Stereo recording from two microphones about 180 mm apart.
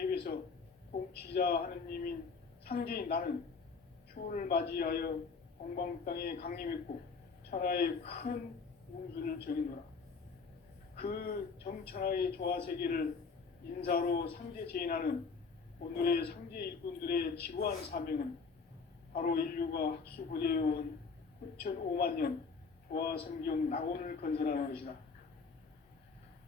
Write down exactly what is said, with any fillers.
해외에서 통치자 하느님인 상제인 나는 휴를 맞이하여 동방 땅에 강림했고 천하의 큰 운수를 정해노라. 그 정천하의 조화세계를 인사로 상제 제인하는 오늘의 상제 일꾼들의 지구한 사명은 바로 인류가 학수고대해온 육천오만 년 조화성경 낙원을 건설하는 것이다.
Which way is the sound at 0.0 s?
55° left (ahead or behind).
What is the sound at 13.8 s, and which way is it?
A man's voice, 55° left (ahead or behind).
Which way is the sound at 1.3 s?
55° left (ahead or behind).